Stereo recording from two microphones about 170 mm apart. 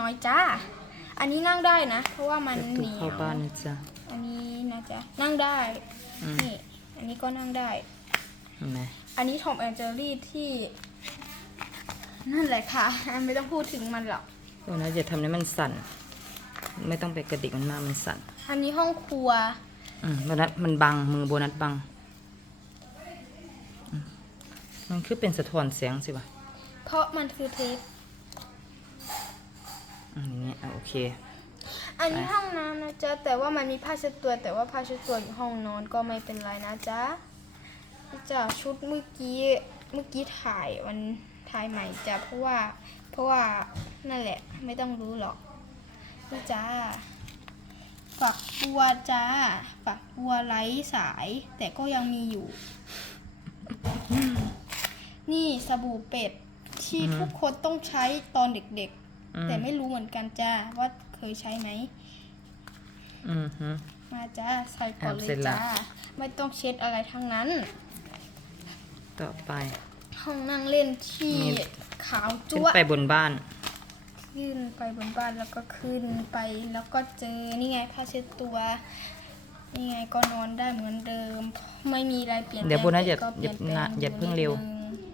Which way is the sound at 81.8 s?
30° left (ahead or behind).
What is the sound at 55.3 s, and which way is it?
A woman's voice, 40° left (ahead or behind).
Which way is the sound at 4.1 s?
20° left (ahead or behind).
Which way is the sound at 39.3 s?
35° left (ahead or behind).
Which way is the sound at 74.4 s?
15° left (ahead or behind).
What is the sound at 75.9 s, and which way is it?
Speech, 25° left (ahead or behind).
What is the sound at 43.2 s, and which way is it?
A child's voice, 45° left (ahead or behind).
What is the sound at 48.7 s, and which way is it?
A woman's voice, 40° left (ahead or behind).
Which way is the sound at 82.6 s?
10° left (ahead or behind).